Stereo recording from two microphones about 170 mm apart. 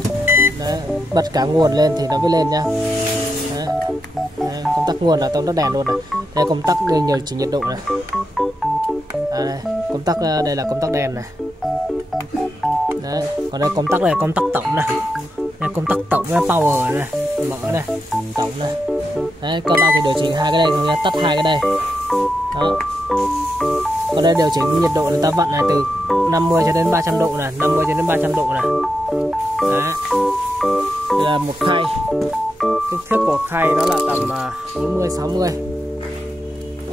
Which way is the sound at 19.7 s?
25° right (ahead or behind).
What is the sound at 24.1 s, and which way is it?
Speech, 25° right (ahead or behind).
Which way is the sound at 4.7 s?
25° right (ahead or behind).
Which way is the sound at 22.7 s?
Centre (ahead or behind).